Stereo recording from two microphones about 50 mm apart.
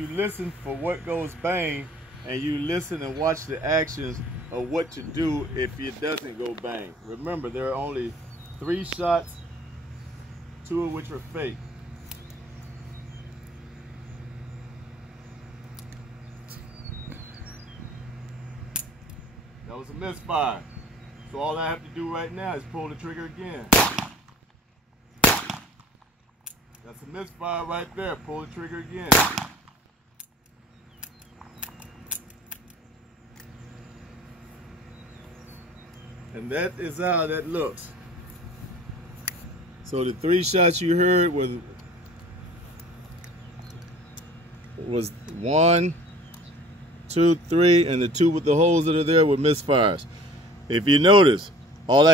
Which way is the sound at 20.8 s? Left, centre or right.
Centre.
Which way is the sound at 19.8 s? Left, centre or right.
Right.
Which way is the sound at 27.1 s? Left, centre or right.
Right.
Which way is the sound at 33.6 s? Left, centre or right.
Centre.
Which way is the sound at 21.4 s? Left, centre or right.
Centre.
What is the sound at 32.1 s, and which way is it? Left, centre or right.
Scissors, right.